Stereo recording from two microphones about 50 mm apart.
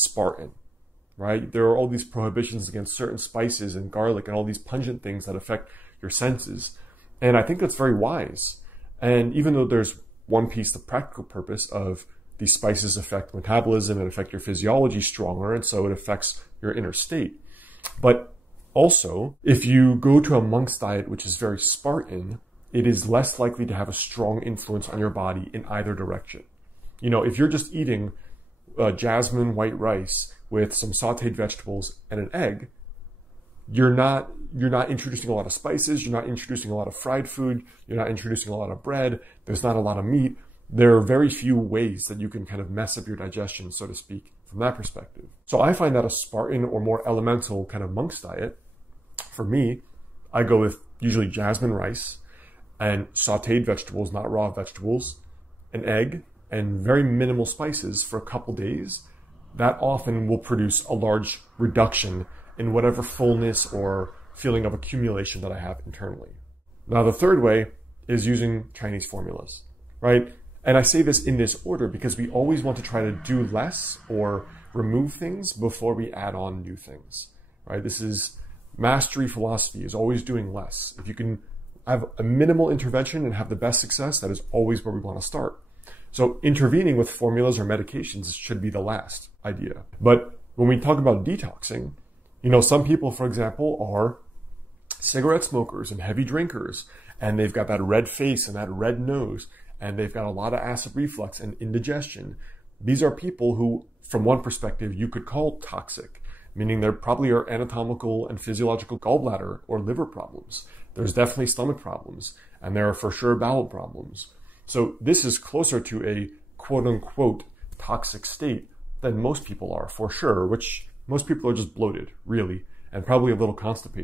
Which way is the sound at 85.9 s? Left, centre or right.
Right.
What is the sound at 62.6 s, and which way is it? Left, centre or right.
Speech, right.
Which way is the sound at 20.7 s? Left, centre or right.
Right.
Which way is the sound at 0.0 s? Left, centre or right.
Right.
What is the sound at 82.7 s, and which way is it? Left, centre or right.
Speech, right.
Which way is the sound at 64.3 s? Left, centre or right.
Right.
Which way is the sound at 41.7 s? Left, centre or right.
Right.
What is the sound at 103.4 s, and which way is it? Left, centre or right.
Speech, right.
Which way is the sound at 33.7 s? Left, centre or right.
Right.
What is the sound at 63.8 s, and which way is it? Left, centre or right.
Speech, right.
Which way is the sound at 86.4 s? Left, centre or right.
Right.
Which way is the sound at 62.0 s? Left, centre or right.
Right.